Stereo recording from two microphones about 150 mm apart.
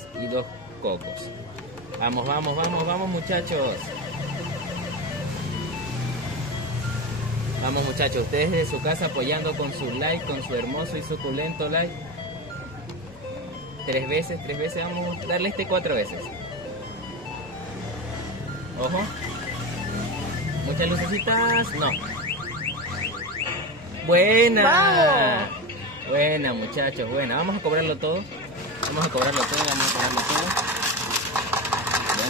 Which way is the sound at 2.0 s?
70° right (ahead or behind).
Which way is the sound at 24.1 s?
70° right (ahead or behind).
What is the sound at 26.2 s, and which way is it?
A man's voice, 70° right (ahead or behind).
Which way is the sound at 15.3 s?
90° right.